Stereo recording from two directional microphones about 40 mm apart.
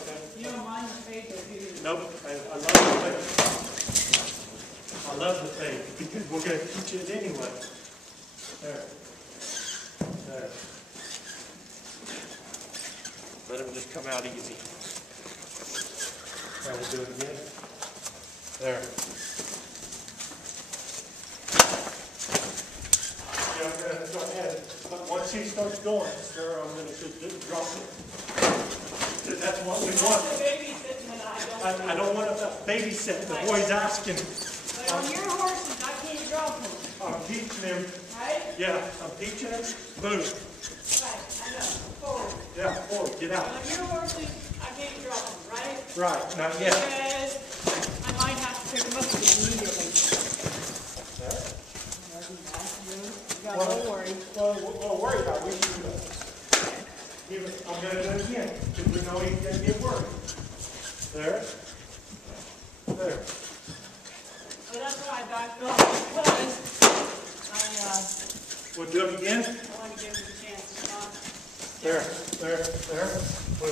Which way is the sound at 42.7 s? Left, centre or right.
Left.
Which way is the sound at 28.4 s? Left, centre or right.
Centre.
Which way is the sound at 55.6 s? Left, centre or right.
Centre.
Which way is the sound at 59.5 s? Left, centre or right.
Centre.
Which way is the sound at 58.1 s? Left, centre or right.
Centre.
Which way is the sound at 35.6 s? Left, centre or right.
Centre.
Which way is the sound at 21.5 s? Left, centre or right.
Left.